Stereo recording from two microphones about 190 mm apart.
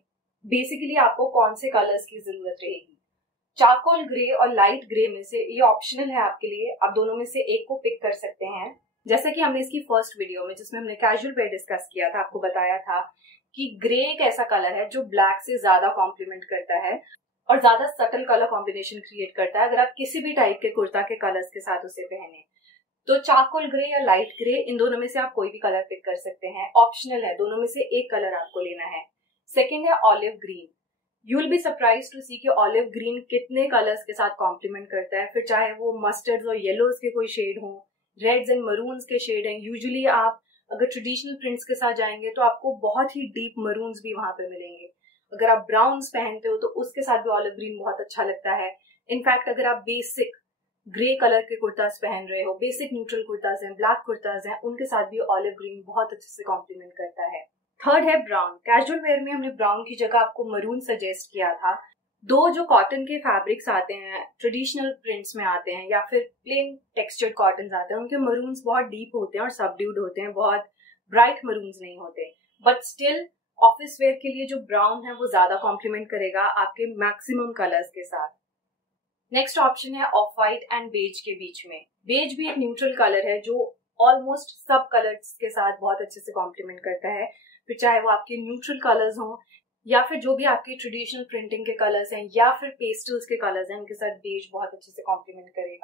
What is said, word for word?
Basically आपको कौन से कलर्स की जरूरत रहेगी। चारकोल ग्रे और लाइट ग्रे में से ये ऑप्शनल है आपके लिए, आप दोनों में से एक को पिक कर सकते हैं। जैसा कि हमने इसकी फर्स्ट वीडियो में जिसमें हमने कैजुअल वेयर डिस्कस किया था, आपको बताया था कि ग्रे एक ऐसा कलर है जो ब्लैक से ज्यादा कॉम्प्लीमेंट करता है और ज्यादा सटल कलर कॉम्बिनेशन क्रिएट करता है अगर आप किसी भी टाइप के कुर्ता के कलर्स के साथ उसे पहने। तो चारकोल ग्रे या लाइट ग्रे, इन दोनों में से आप कोई भी कलर पिक कर सकते हैं, ऑप्शनल है, दोनों में से एक कलर आपको लेना है। सेकेंड है olive green. You will be surprise to सी कि ऑलिव ग्रीन कितने कलर्स के साथ कॉम्प्लीमेंट करता है, फिर चाहे वो मस्टर्ड्स और येलोज के कोई शेड हो, रेड्स एंड मरून्स के शेड हैं। यूजुअली आप अगर ट्रेडिशनल प्रिंट्स के साथ जाएंगे तो आपको बहुत ही डीप मरून्स भी वहां पे मिलेंगे। अगर आप ब्राउन्स पहनते हो तो उसके साथ भी ऑलिव ग्रीन बहुत अच्छा लगता है। इनफैक्ट अगर आप बेसिक ग्रे कलर के कुर्ताज पहन रहे हो, बेसिक न्यूट्रल कुर्ताज हैं, ब्लैक कुर्ताज हैं, उनके साथ भी ऑलिव ग्रीन बहुत अच्छे से कॉम्प्लीमेंट करता है। थर्ड है ब्राउन। कैजुअल वेयर में हमने ब्राउन की जगह आपको मरून सजेस्ट किया था। दो जो कॉटन के फैब्रिक्स आते हैं, ट्रेडिशनल प्रिंट्स में आते हैं या फिर प्लेन टेक्सचर्ड कॉटन आते हैं, उनके मरून्स बहुत डीप होते हैं और सबड्यूड होते हैं, बहुत ब्राइट मरून्स नहीं होते। बट स्टिल ऑफिस वेयर के लिए जो ब्राउन है वो ज्यादा कॉम्प्लीमेंट करेगा आपके मैक्सिमम कलर्स के साथ। नेक्स्ट ऑप्शन है ऑफ व्हाइट एंड बेज के बीच में। बेज भी एक न्यूट्रल कलर है जो ऑलमोस्ट सब कलर्स के साथ बहुत अच्छे से कॉम्प्लीमेंट करता है, फिर चाहे वो आपके न्यूट्रल कलर्स हों या फिर जो भी आपके ट्रेडिशनल प्रिंटिंग के कलर्स हैं या फिर पेस्टल्स के कलर्स हैं, उनके साथ बेज बहुत अच्छे से कॉम्प्लीमेंट करेगा।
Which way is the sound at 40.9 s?
20° right (ahead or behind).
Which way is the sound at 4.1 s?
15° right (ahead or behind).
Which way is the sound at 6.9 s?
20° right (ahead or behind).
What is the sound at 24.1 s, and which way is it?
Speech, 15° right (ahead or behind).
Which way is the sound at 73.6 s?
10° right (ahead or behind).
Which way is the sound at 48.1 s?
15° right (ahead or behind).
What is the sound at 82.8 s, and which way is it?
Speech, 10° right (ahead or behind).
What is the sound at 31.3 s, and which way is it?
Speech, 10° right (ahead or behind).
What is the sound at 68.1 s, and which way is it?
A woman's voice, 15° right (ahead or behind).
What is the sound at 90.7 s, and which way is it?
A woman's voice, 20° right (ahead or behind).